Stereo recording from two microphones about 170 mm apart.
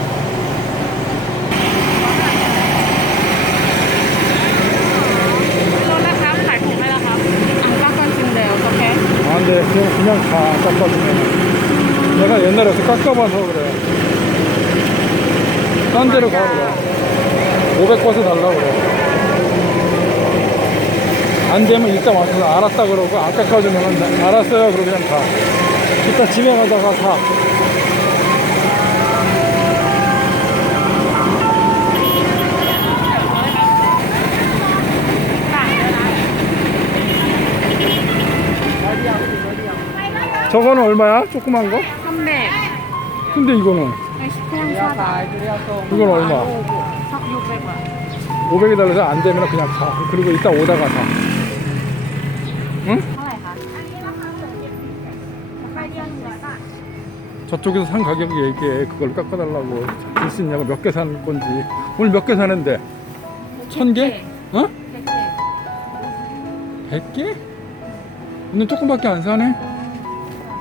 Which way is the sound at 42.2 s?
60° left (ahead or behind).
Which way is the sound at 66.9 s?
30° left (ahead or behind).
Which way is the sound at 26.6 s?
70° left (ahead or behind).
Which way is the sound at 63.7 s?
30° left (ahead or behind).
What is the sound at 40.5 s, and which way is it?
Speech, 15° left (ahead or behind).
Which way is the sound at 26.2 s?
50° left (ahead or behind).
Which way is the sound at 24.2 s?
25° left (ahead or behind).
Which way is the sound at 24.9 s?
75° left (ahead or behind).